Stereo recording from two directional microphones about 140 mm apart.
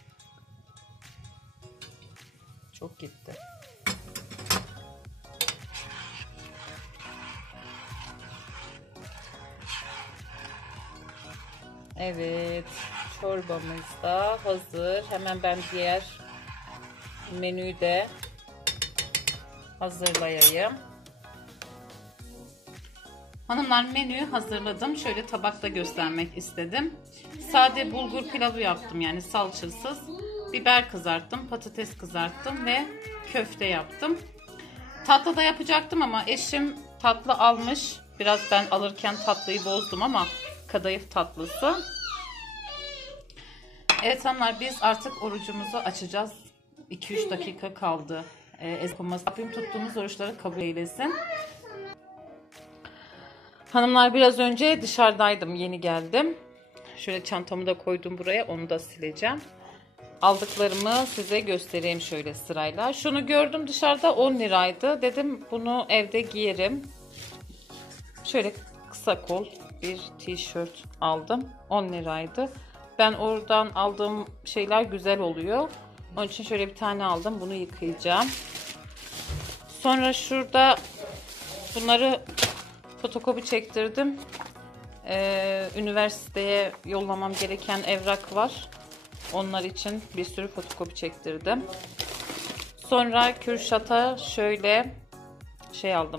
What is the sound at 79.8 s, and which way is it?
Speech, 5° right (ahead or behind).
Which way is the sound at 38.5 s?
Centre (ahead or behind).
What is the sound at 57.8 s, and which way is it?
A woman's voice, 5° left (ahead or behind).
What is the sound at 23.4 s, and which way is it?
A woman's voice, 10° left (ahead or behind).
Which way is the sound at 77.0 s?
Centre (ahead or behind).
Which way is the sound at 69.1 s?
Centre (ahead or behind).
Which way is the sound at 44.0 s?
10° left (ahead or behind).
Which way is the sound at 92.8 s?
5° right (ahead or behind).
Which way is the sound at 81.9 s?
Centre (ahead or behind).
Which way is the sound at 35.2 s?
5° left (ahead or behind).